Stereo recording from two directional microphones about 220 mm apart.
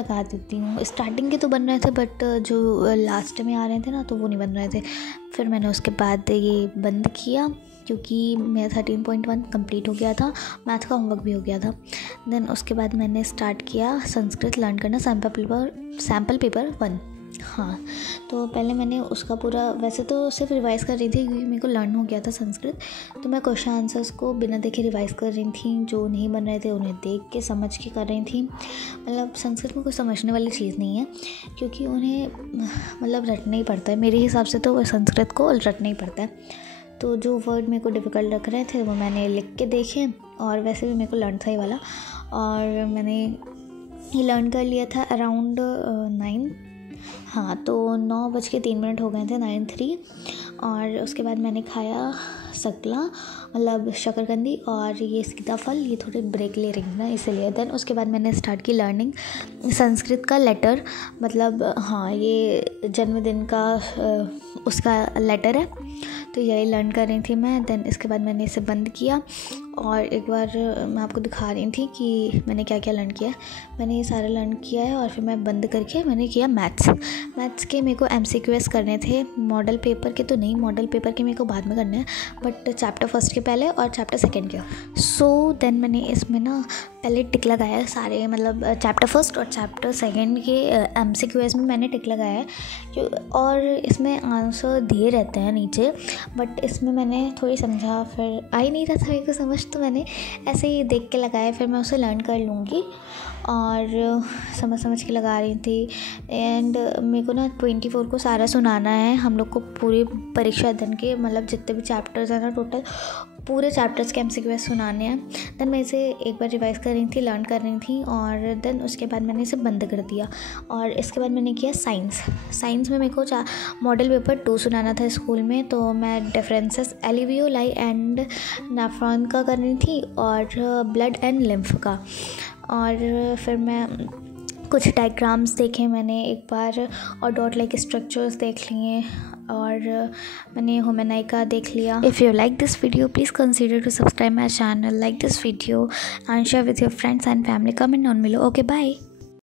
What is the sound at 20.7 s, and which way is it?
A woman's voice, 40° left (ahead or behind).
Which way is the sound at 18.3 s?
25° left (ahead or behind).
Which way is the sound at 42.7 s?
35° left (ahead or behind).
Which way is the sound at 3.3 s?
30° left (ahead or behind).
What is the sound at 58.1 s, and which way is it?
A woman's voice, 40° left (ahead or behind).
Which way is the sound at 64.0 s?
30° left (ahead or behind).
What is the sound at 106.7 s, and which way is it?
A woman's voice, 30° left (ahead or behind).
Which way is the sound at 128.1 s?
35° left (ahead or behind).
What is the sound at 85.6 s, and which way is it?
A woman's voice, 45° left (ahead or behind).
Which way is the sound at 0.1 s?
30° left (ahead or behind).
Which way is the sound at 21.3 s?
40° left (ahead or behind).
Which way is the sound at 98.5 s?
40° left (ahead or behind).